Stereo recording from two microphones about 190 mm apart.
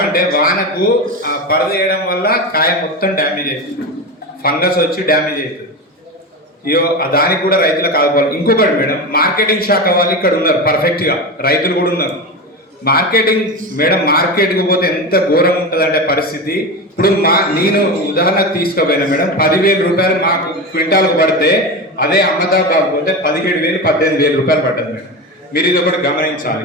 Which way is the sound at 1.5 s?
55° left (ahead or behind).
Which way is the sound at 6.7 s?
50° left (ahead or behind).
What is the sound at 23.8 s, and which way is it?
A man's voice, 50° left (ahead or behind).